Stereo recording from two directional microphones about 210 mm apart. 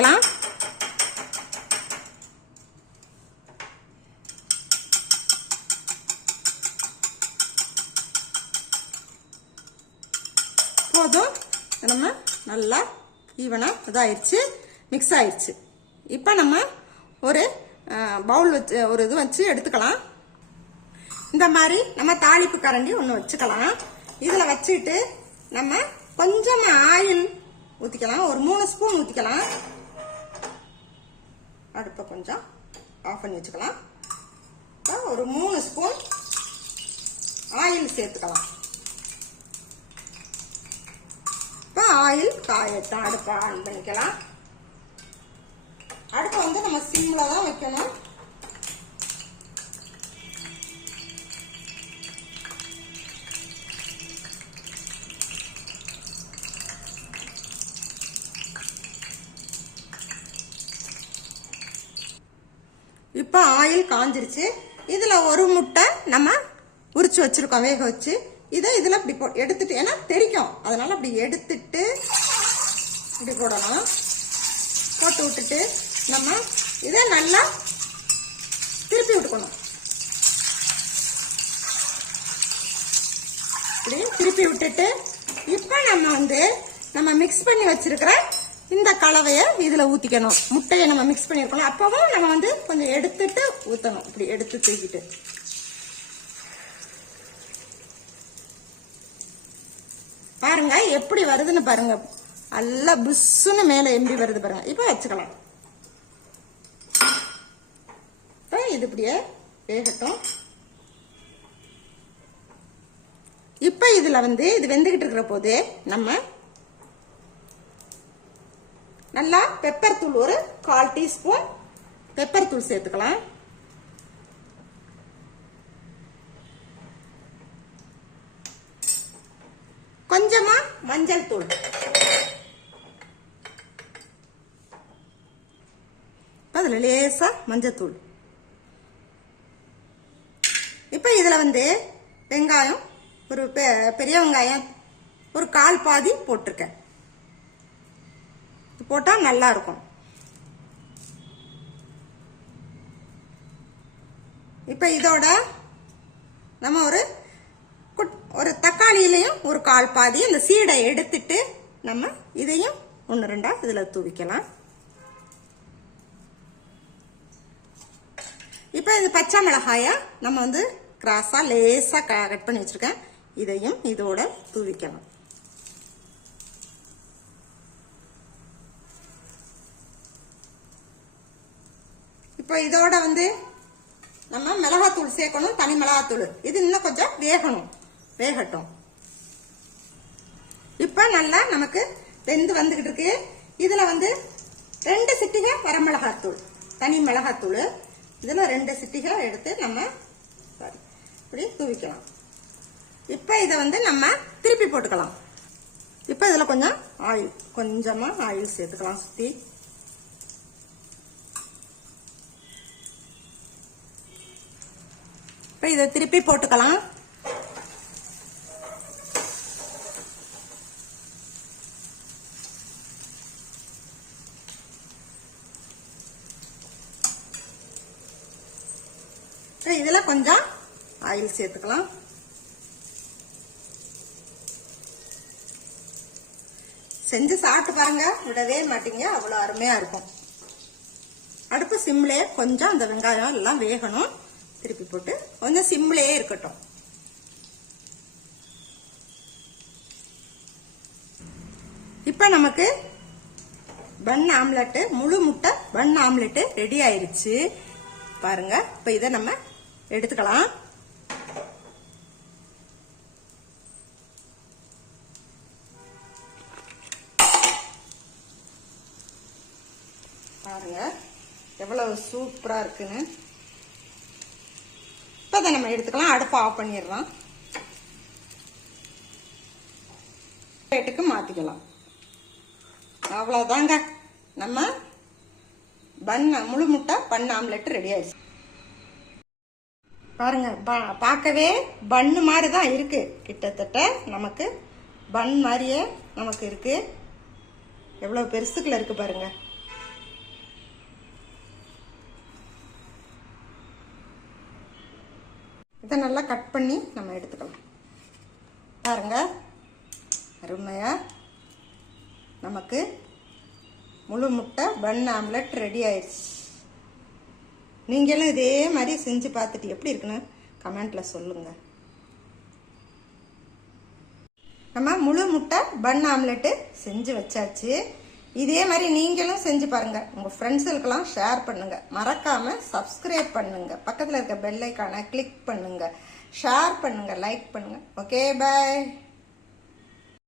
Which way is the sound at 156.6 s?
55° left (ahead or behind).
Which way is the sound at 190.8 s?
60° left (ahead or behind).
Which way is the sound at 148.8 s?
60° left (ahead or behind).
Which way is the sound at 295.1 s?
Centre (ahead or behind).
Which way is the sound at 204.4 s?
55° left (ahead or behind).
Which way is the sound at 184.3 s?
45° left (ahead or behind).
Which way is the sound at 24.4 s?
55° left (ahead or behind).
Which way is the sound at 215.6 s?
55° left (ahead or behind).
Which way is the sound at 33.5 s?
45° left (ahead or behind).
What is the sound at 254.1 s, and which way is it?
A woman's voice, 55° left (ahead or behind).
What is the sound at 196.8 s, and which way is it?
A woman's voice, 50° left (ahead or behind).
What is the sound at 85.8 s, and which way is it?
A woman's voice, 55° left (ahead or behind).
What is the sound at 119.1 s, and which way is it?
A woman's voice, 55° left (ahead or behind).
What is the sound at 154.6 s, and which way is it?
A woman's voice, 55° left (ahead or behind).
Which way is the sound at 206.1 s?
55° left (ahead or behind).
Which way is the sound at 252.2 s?
55° left (ahead or behind).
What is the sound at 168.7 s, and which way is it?
A woman's voice, 55° left (ahead or behind).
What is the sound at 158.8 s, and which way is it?
A woman's voice, 55° left (ahead or behind).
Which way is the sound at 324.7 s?
Centre (ahead or behind).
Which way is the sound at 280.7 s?
Centre (ahead or behind).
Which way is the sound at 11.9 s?
55° left (ahead or behind).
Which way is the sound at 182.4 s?
55° left (ahead or behind).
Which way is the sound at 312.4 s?
5° left (ahead or behind).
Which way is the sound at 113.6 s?
55° left (ahead or behind).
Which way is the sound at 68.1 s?
55° left (ahead or behind).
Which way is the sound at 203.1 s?
55° left (ahead or behind).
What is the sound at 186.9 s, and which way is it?
A woman's voice, 50° left (ahead or behind).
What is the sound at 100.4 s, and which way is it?
A woman's voice, 55° left (ahead or behind).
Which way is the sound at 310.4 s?
Centre (ahead or behind).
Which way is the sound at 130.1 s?
55° left (ahead or behind).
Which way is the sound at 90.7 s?
55° left (ahead or behind).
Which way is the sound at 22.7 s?
55° left (ahead or behind).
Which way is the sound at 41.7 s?
55° left (ahead or behind).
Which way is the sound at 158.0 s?
55° left (ahead or behind).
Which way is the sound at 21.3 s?
55° left (ahead or behind).